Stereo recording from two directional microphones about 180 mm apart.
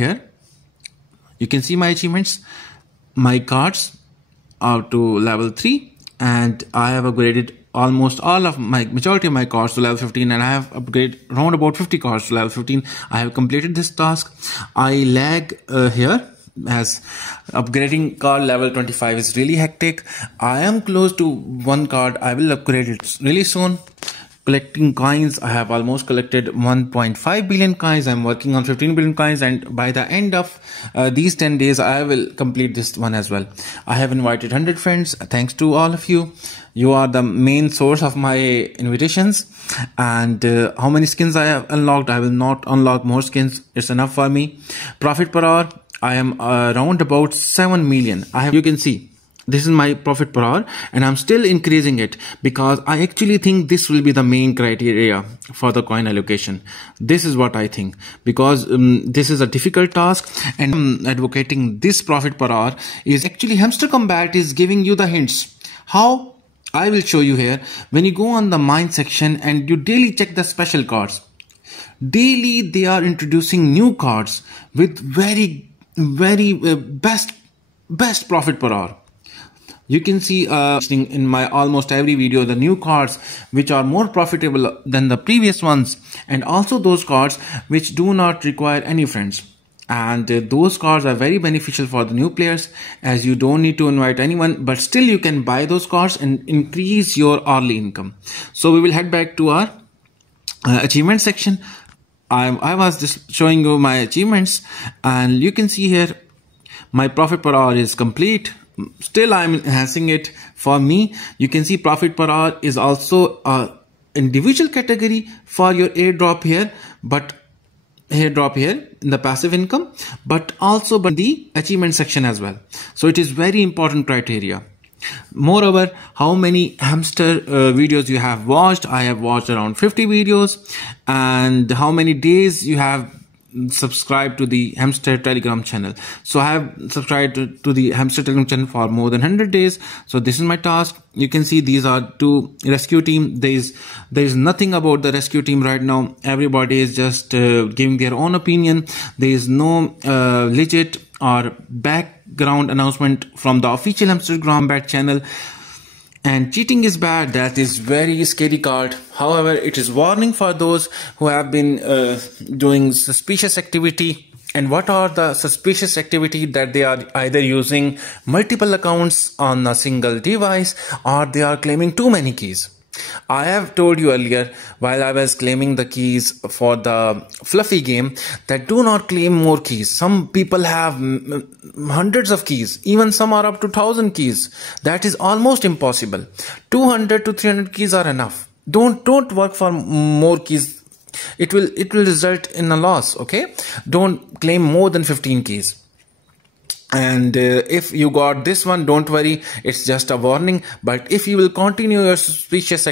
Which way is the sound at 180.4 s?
15° left (ahead or behind).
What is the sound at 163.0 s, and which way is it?
Speech, 20° left (ahead or behind).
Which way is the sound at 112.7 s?
15° left (ahead or behind).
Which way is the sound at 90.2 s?
10° left (ahead or behind).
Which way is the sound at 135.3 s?
15° left (ahead or behind).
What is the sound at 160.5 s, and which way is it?
Speech, 20° left (ahead or behind).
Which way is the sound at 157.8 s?
25° left (ahead or behind).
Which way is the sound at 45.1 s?
10° left (ahead or behind).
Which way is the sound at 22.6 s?
15° left (ahead or behind).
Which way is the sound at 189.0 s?
30° left (ahead or behind).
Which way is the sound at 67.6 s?
15° left (ahead or behind).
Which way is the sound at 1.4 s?
15° left (ahead or behind).